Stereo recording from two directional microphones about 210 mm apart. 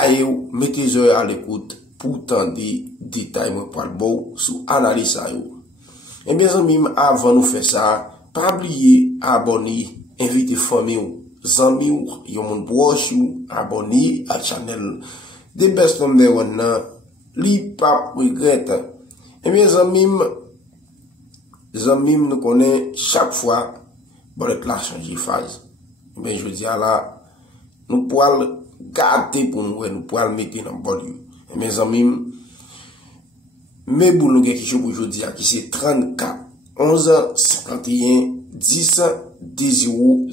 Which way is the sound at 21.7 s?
25° left (ahead or behind).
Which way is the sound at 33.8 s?
20° left (ahead or behind).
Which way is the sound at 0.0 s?
25° left (ahead or behind).